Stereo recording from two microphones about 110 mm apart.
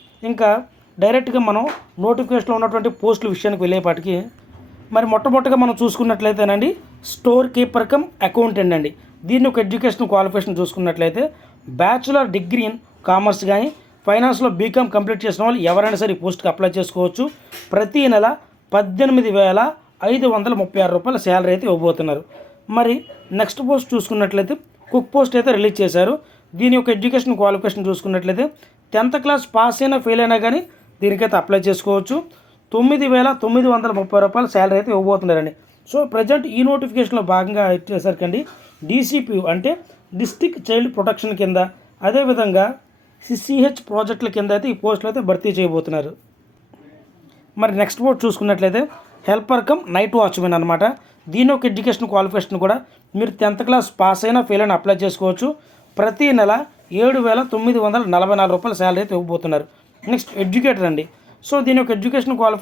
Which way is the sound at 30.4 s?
5° left (ahead or behind).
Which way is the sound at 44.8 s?
15° left (ahead or behind).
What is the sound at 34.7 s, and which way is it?
Speech, 15° left (ahead or behind).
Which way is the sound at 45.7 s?
5° left (ahead or behind).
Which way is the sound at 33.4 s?
15° left (ahead or behind).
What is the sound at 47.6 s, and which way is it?
Speech, 10° left (ahead or behind).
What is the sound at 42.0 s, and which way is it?
Speech, 25° left (ahead or behind).